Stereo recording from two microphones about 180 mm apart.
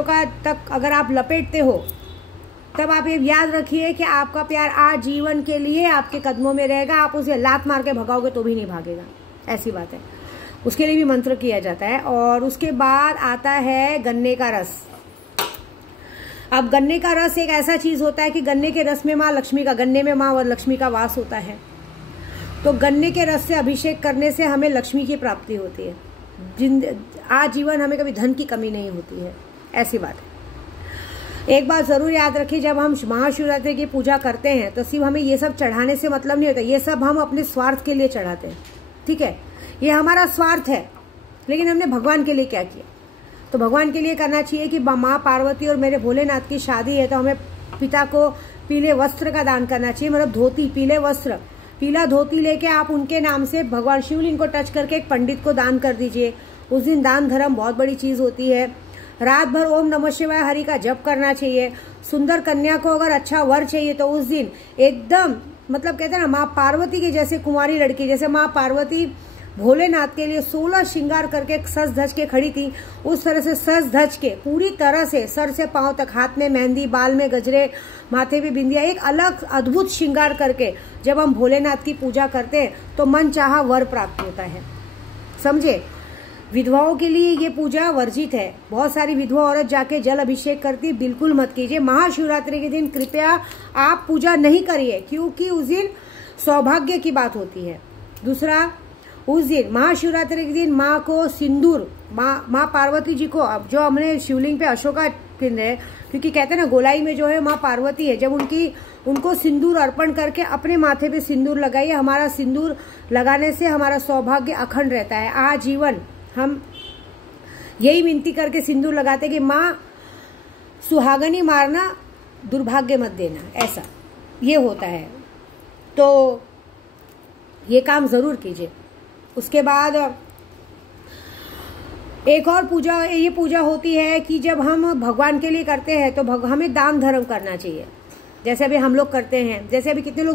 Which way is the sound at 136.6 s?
10° right (ahead or behind).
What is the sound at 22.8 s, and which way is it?
A woman's voice, 15° right (ahead or behind).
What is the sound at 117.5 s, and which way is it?
Speech, 10° right (ahead or behind).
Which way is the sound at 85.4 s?
15° right (ahead or behind).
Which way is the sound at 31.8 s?
15° right (ahead or behind).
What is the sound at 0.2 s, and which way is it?
A woman's voice, 15° right (ahead or behind).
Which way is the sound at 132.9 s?
45° left (ahead or behind).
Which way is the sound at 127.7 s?
15° right (ahead or behind).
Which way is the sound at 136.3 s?
25° right (ahead or behind).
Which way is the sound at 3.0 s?
15° right (ahead or behind).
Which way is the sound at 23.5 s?
15° right (ahead or behind).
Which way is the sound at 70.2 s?
15° right (ahead or behind).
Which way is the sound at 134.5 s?
15° right (ahead or behind).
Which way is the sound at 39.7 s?
10° right (ahead or behind).